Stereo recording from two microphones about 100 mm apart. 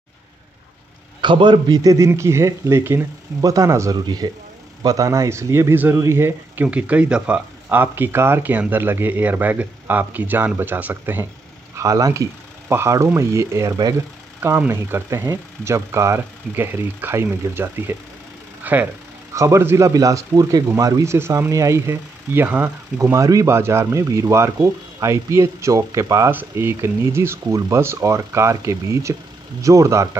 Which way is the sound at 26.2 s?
20° right (ahead or behind).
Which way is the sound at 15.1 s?
25° right (ahead or behind).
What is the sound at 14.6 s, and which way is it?
Speech, 20° right (ahead or behind).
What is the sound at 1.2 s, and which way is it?
Speech, 50° right (ahead or behind).